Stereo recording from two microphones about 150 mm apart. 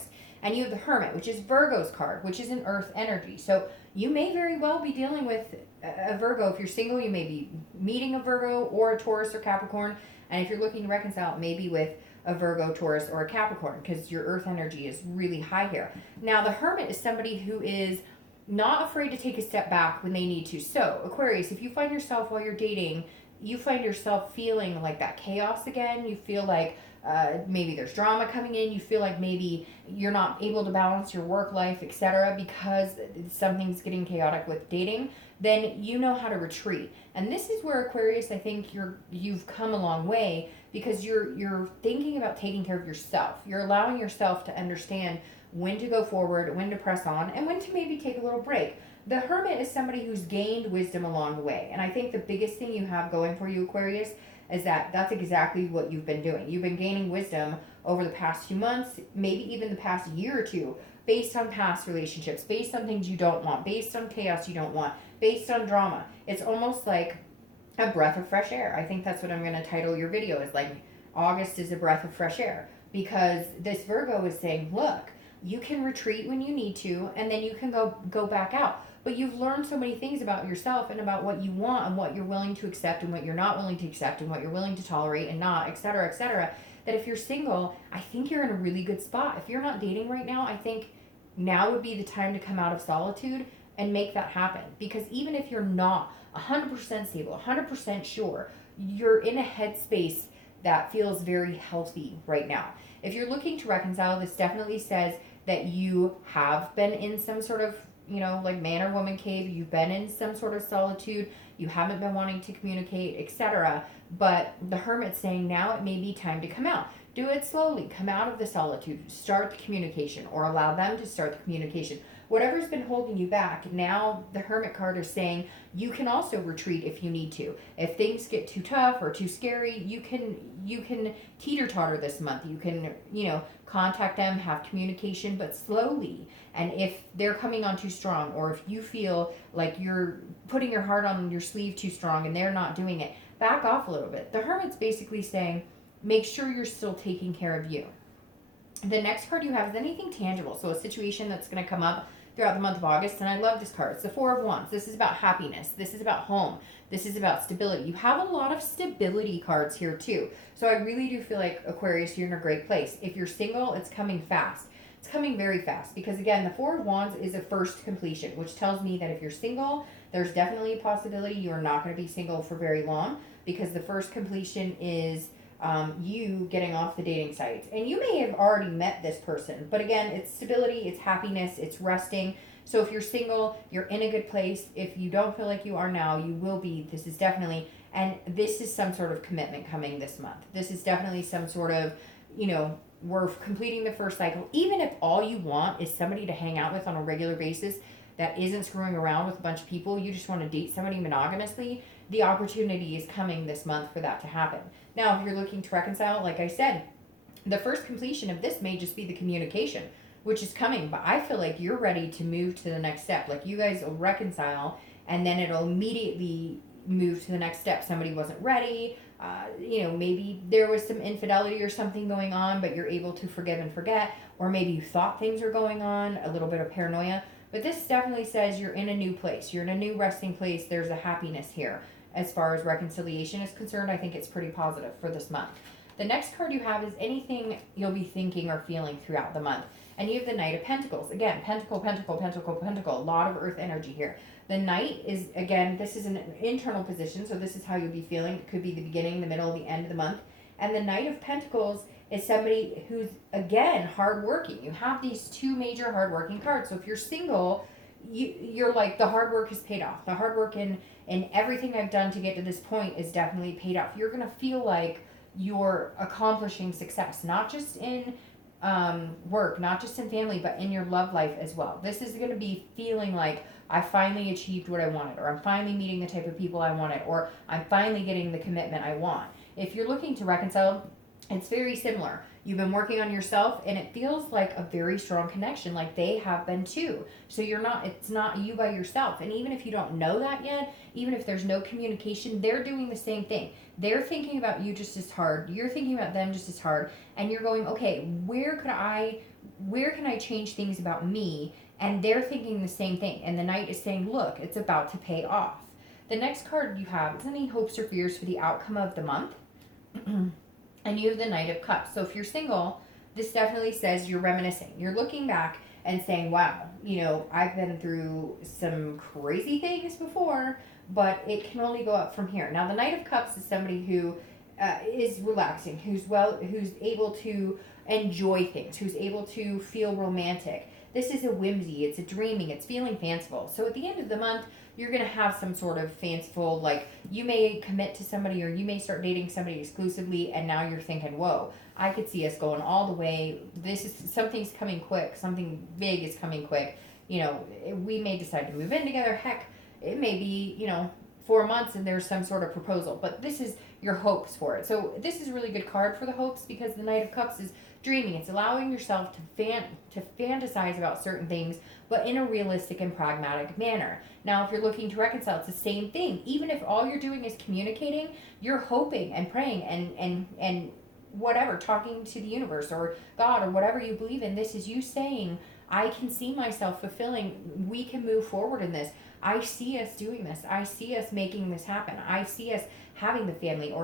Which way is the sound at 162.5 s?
55° left (ahead or behind).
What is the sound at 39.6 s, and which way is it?
Speech, 45° left (ahead or behind).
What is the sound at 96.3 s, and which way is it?
A woman's voice, 45° left (ahead or behind).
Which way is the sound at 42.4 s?
45° left (ahead or behind).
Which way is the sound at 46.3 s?
50° left (ahead or behind).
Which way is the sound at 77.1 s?
55° left (ahead or behind).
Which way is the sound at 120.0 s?
55° left (ahead or behind).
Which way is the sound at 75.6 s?
55° left (ahead or behind).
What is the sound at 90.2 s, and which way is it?
Speech, 50° left (ahead or behind).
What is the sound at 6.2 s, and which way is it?
A woman's voice, 55° left (ahead or behind).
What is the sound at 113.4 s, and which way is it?
Speech, 50° left (ahead or behind).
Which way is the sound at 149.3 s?
40° left (ahead or behind).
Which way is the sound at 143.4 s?
45° left (ahead or behind).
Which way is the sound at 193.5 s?
55° left (ahead or behind).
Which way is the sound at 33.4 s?
45° left (ahead or behind).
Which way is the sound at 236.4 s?
35° left (ahead or behind).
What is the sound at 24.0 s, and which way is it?
Speech, 50° left (ahead or behind).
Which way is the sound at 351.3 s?
55° left (ahead or behind).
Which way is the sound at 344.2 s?
45° left (ahead or behind).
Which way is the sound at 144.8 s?
45° left (ahead or behind).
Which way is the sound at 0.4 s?
50° left (ahead or behind).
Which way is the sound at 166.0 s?
55° left (ahead or behind).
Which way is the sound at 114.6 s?
50° left (ahead or behind).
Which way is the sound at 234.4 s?
40° left (ahead or behind).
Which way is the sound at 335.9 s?
50° left (ahead or behind).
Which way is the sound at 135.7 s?
40° left (ahead or behind).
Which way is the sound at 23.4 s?
50° left (ahead or behind).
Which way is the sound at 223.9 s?
50° left (ahead or behind).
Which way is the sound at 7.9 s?
55° left (ahead or behind).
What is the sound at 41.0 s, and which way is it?
Speech, 50° left (ahead or behind).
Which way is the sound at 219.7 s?
50° left (ahead or behind).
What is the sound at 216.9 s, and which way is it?
A woman's voice, 45° left (ahead or behind).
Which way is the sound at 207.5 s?
50° left (ahead or behind).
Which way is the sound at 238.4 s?
40° left (ahead or behind).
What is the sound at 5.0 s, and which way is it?
A woman's voice, 55° left (ahead or behind).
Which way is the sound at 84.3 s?
50° left (ahead or behind).